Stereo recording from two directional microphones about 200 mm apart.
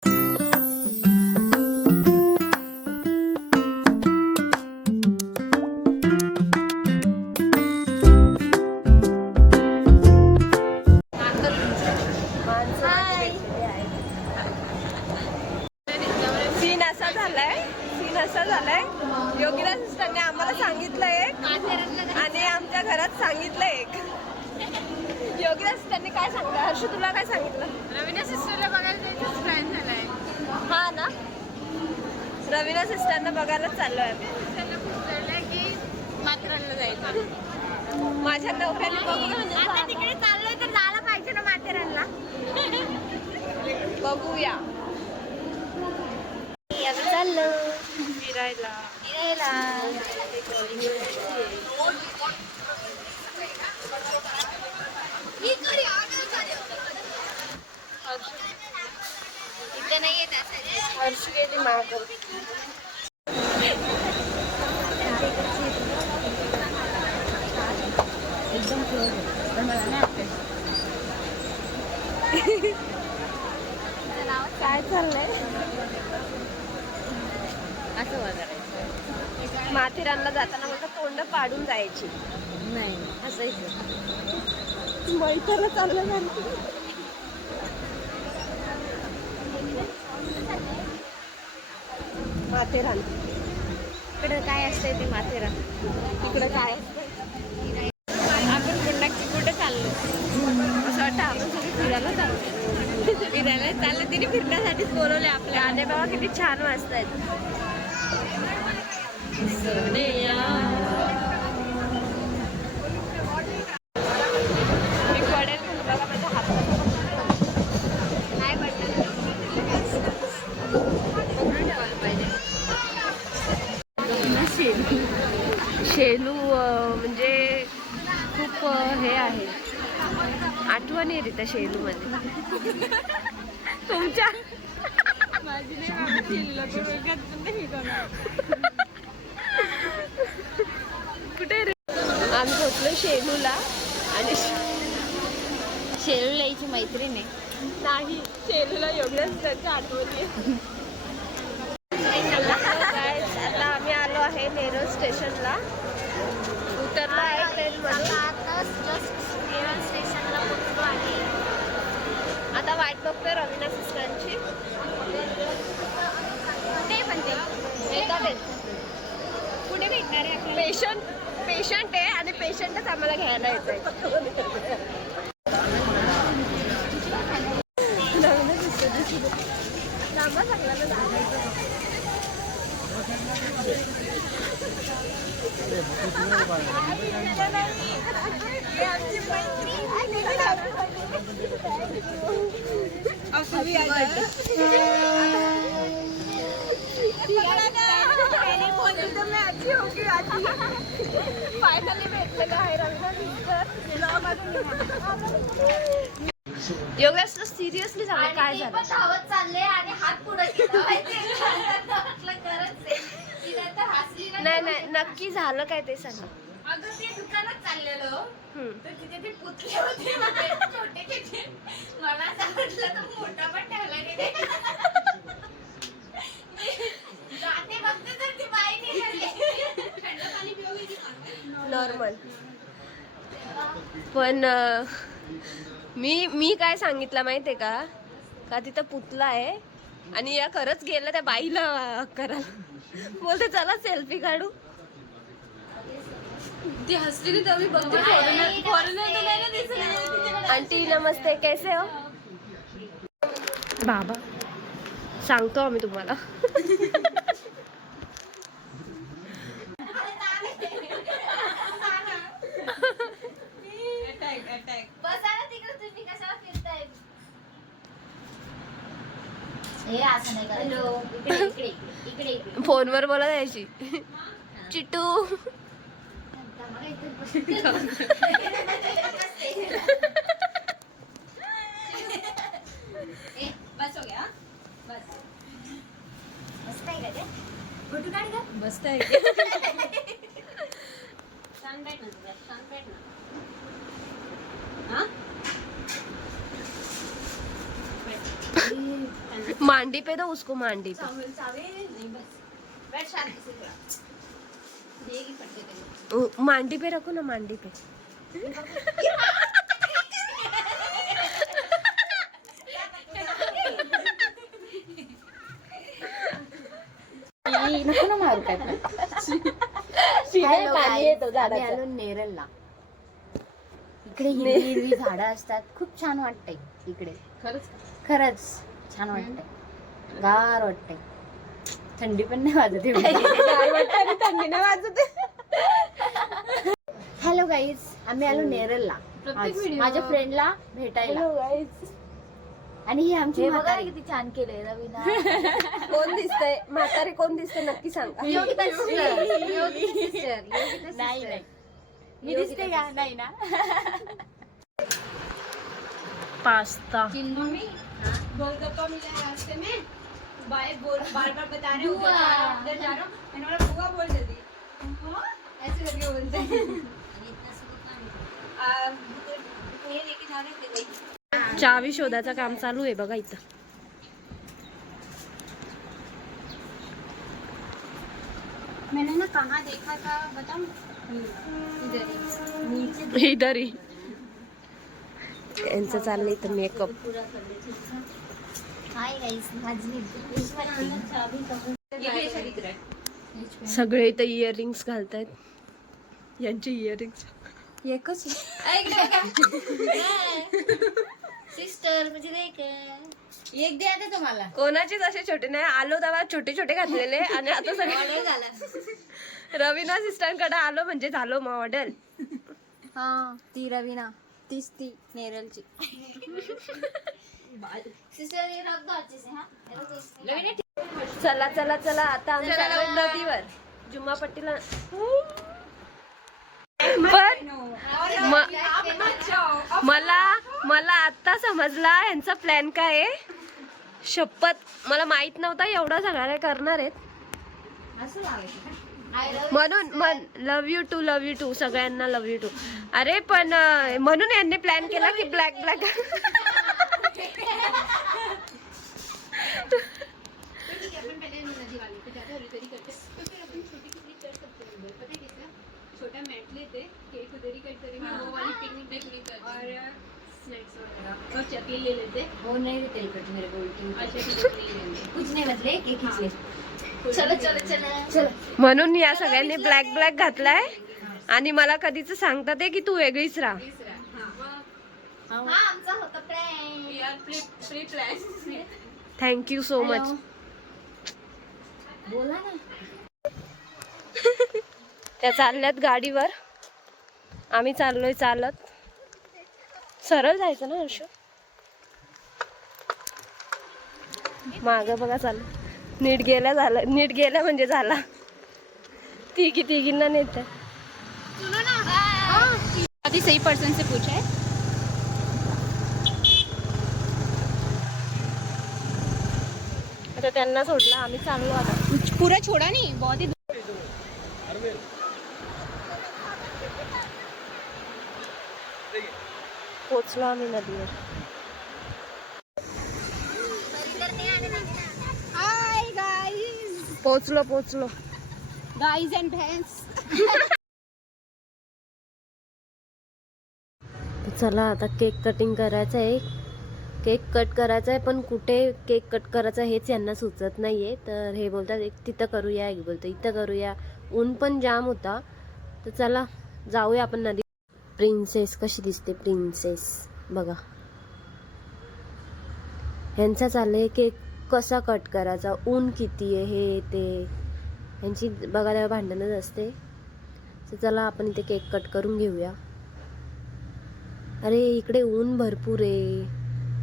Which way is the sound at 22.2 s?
10° left (ahead or behind).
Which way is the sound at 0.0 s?
Centre (ahead or behind).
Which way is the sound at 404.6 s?
Centre (ahead or behind).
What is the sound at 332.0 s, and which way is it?
A woman's voice, 20° right (ahead or behind).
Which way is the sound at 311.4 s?
Centre (ahead or behind).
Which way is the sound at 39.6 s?
30° right (ahead or behind).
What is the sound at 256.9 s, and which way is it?
A woman's voice, 5° right (ahead or behind).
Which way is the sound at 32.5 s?
Centre (ahead or behind).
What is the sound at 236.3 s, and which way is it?
A woman's voice, centre (ahead or behind).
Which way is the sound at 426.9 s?
10° right (ahead or behind).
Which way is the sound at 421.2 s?
10° left (ahead or behind).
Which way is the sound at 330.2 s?
25° right (ahead or behind).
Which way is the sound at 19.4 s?
10° left (ahead or behind).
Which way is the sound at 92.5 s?
25° left (ahead or behind).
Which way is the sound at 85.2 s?
20° left (ahead or behind).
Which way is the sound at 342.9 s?
20° right (ahead or behind).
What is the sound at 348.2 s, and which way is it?
A woman's voice, 20° right (ahead or behind).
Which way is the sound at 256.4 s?
5° right (ahead or behind).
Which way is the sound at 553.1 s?
10° left (ahead or behind).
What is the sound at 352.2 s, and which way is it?
A woman's voice, 20° right (ahead or behind).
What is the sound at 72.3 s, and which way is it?
Speech, 10° right (ahead or behind).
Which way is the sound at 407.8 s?
40° right (ahead or behind).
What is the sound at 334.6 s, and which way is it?
A woman's voice, 15° left (ahead or behind).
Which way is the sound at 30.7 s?
5° right (ahead or behind).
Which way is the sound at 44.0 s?
Centre (ahead or behind).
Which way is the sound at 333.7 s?
Centre (ahead or behind).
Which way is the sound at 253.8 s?
10° right (ahead or behind).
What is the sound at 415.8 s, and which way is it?
A woman's voice, 35° right (ahead or behind).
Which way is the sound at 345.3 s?
25° right (ahead or behind).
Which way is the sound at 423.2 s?
10° left (ahead or behind).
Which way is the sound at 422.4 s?
5° right (ahead or behind).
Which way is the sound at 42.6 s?
35° right (ahead or behind).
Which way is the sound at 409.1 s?
10° right (ahead or behind).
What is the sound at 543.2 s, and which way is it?
A woman's voice, 10° left (ahead or behind).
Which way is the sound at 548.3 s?
15° left (ahead or behind).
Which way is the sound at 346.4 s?
10° left (ahead or behind).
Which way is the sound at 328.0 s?
20° right (ahead or behind).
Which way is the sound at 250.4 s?
15° right (ahead or behind).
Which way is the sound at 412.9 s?
20° right (ahead or behind).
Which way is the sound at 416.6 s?
Centre (ahead or behind).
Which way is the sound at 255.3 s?
5° right (ahead or behind).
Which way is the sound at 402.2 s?
30° right (ahead or behind).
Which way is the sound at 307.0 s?
15° right (ahead or behind).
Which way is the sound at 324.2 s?
10° right (ahead or behind).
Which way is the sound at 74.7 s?
20° left (ahead or behind).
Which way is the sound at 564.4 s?
10° left (ahead or behind).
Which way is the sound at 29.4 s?
15° right (ahead or behind).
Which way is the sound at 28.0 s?
10° right (ahead or behind).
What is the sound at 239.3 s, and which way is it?
A woman's voice, 10° left (ahead or behind).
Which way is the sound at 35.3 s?
15° right (ahead or behind).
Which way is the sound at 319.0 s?
5° right (ahead or behind).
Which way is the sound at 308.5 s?
5° right (ahead or behind).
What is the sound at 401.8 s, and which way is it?
Female singing, 30° right (ahead or behind).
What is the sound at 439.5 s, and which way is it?
A woman's voice, 15° right (ahead or behind).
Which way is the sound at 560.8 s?
15° left (ahead or behind).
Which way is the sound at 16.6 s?
10° left (ahead or behind).